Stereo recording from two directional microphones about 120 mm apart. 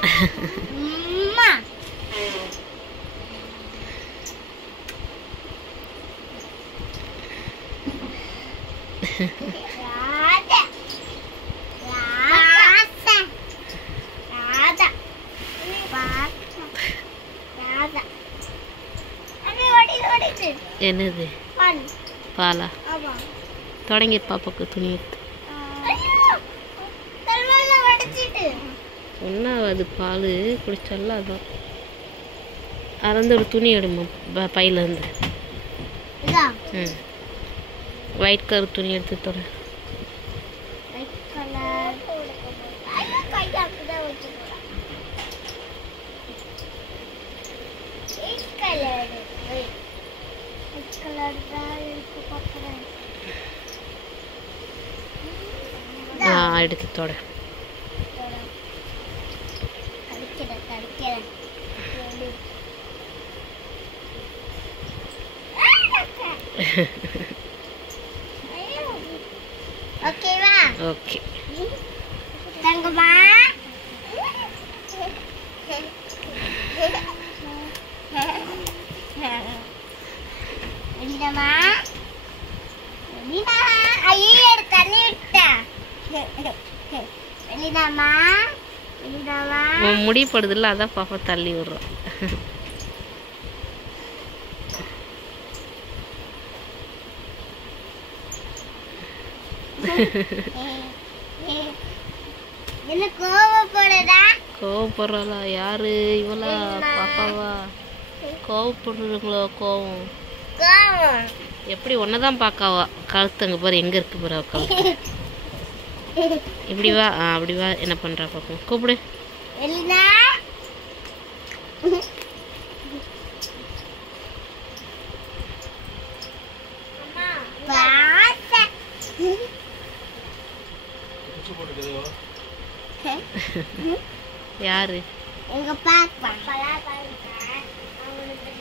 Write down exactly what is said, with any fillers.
என்னது பாலா தொடங்கி பாப்பாக்கு துணி எடுத்து சொன்னா அது பால் குடிச்சால அதான் அது வந்து ஒரு துணி எடுமா பையில இருந்து ம் ஒயிட் கலர் துணி எடுத்து தர எடுத்து தொட ஓகேவா ஓகே தங்கம்மா என்னம்மா நீனா ஐயே தண்ணி விட்டா வெளிதாமா வெளிதாமா முடி படுதுல அதான் பாப்பா தள்ளி விடுறோம் என்ன கோவப்படுறா கோவப்படுறா யாரு இவளா பாப்பாவா கோவப்படுறீங்களோ கோவம் கோவம் எப்படி ஒன்னதான் பாக்காவா கழுத்து அங்க பாரு எங்க இருக்கு பாரு கழுத்து இப்படி வா அப்படி வா என்ன பண்றா பாப்போம் கூப்பிடு எலினா அம்மா பாச குச்சி போட்டுக்கோ யாரு எங்க பாப்பா பலா பாருங்க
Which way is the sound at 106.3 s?
15° right (ahead or behind).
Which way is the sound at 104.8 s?
10° right (ahead or behind).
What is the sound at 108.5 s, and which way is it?
Speech, 15° right (ahead or behind).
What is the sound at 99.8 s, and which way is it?
Speech, 10° left (ahead or behind).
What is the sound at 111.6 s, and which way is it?
Speech, 20° right (ahead or behind).